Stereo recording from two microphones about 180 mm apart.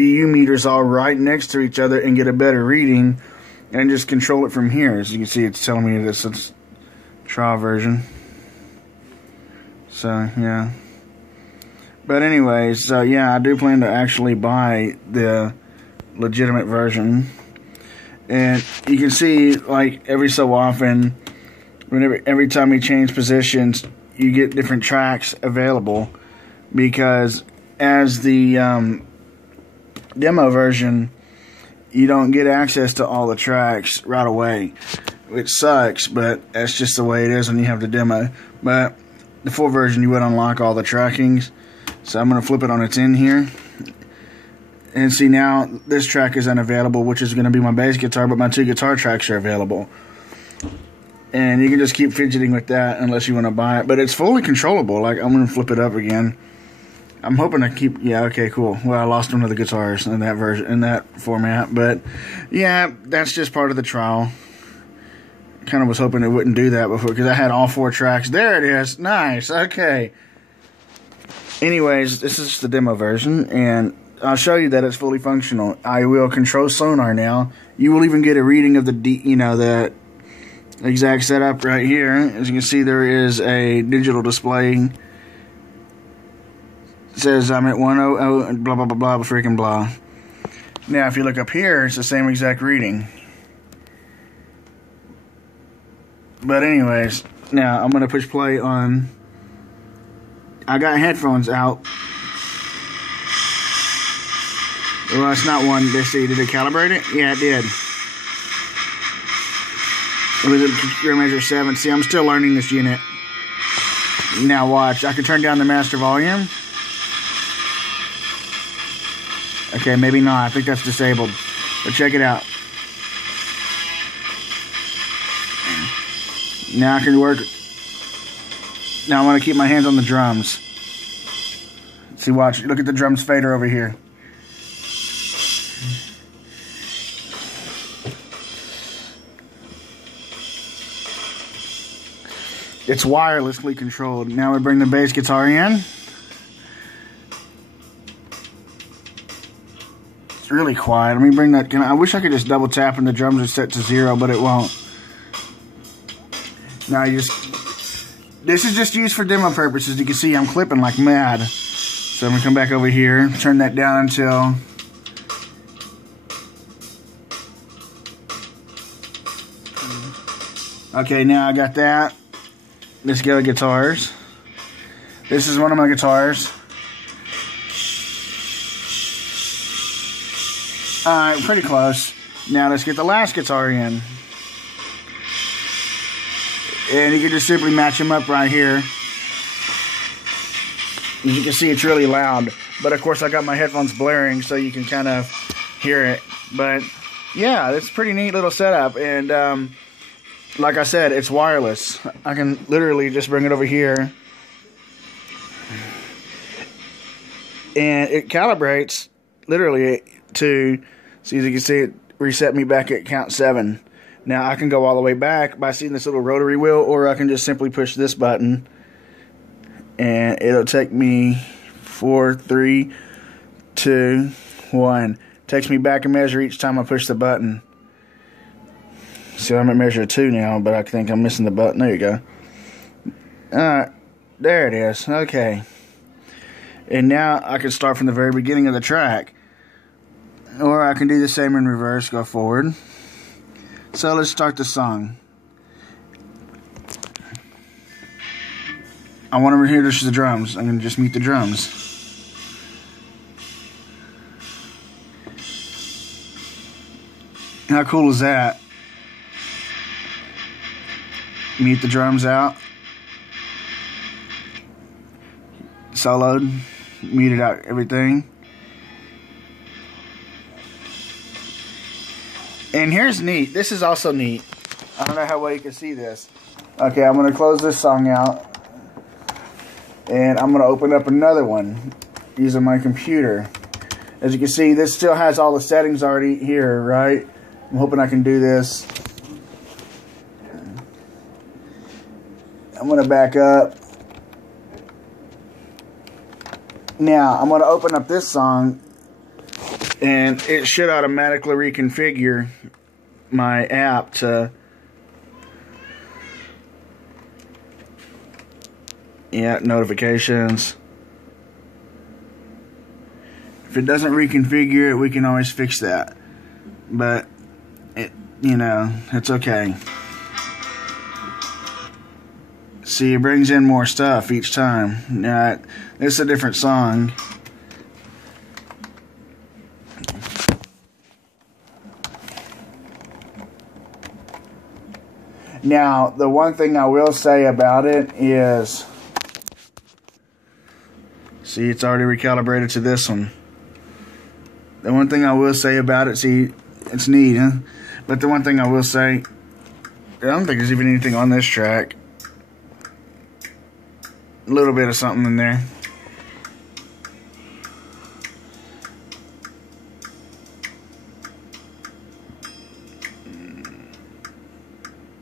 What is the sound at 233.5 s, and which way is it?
Speech, 5° left (ahead or behind).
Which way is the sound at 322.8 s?
5° left (ahead or behind).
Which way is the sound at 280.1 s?
Centre (ahead or behind).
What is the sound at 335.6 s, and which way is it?
Speech, 5° right (ahead or behind).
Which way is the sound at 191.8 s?
5° left (ahead or behind).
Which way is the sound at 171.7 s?
20° left (ahead or behind).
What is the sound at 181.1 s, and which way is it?
Speech, 30° left (ahead or behind).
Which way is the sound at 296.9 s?
Centre (ahead or behind).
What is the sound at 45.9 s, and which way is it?
Speech, 10° right (ahead or behind).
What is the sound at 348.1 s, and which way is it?
Speech, 5° right (ahead or behind).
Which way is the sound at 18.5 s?
5° left (ahead or behind).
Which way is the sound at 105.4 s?
5° left (ahead or behind).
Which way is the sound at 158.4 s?
15° left (ahead or behind).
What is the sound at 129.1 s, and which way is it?
Speech, 10° left (ahead or behind).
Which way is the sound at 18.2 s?
10° left (ahead or behind).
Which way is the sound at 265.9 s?
10° left (ahead or behind).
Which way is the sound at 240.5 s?
15° left (ahead or behind).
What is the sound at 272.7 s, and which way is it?
Speech, 5° left (ahead or behind).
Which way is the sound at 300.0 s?
20° left (ahead or behind).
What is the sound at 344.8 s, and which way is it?
Speech, 5° right (ahead or behind).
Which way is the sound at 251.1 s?
Centre (ahead or behind).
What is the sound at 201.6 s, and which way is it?
Speech, 20° left (ahead or behind).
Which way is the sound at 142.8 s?
20° left (ahead or behind).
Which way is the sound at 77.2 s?
25° left (ahead or behind).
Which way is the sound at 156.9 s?
20° left (ahead or behind).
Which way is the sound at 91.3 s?
5° left (ahead or behind).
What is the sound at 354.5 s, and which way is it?
A man's voice, 10° left (ahead or behind).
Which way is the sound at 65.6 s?
Centre (ahead or behind).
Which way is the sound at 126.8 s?
5° left (ahead or behind).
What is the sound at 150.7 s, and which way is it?
Speech, 25° left (ahead or behind).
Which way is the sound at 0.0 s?
15° left (ahead or behind).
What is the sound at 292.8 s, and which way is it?
Speech, centre (ahead or behind).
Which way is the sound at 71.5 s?
10° left (ahead or behind).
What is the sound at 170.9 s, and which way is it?
Speech, 35° left (ahead or behind).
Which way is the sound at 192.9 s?
10° left (ahead or behind).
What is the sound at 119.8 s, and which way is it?
Speech, 10° left (ahead or behind).